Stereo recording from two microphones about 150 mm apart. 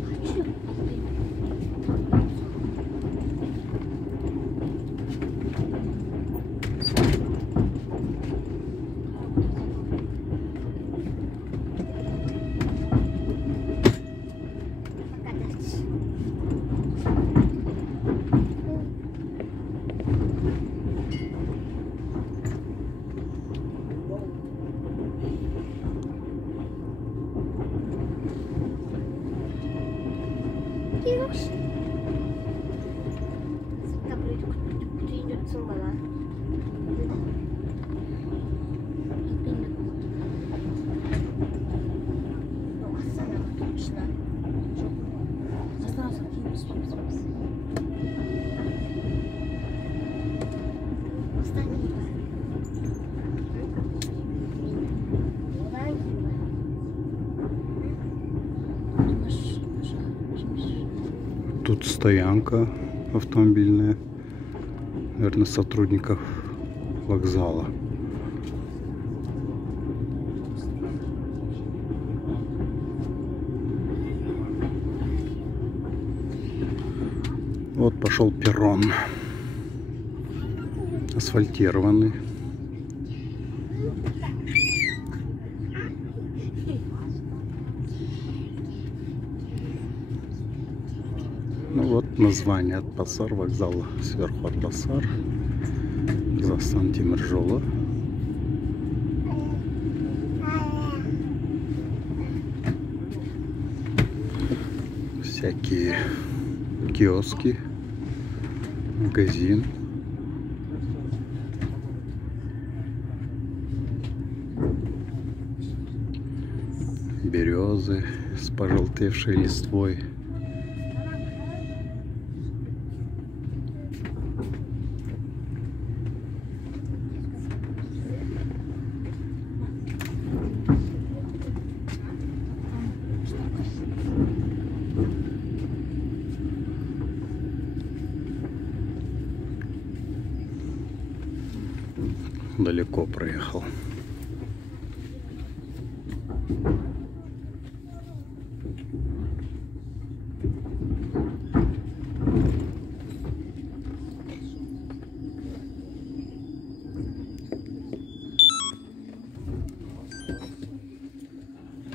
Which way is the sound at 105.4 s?
10° right (ahead or behind).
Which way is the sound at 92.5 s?
20° right (ahead or behind).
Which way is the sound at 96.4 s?
20° right (ahead or behind).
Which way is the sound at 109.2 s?
15° right (ahead or behind).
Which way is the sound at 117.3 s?
15° right (ahead or behind).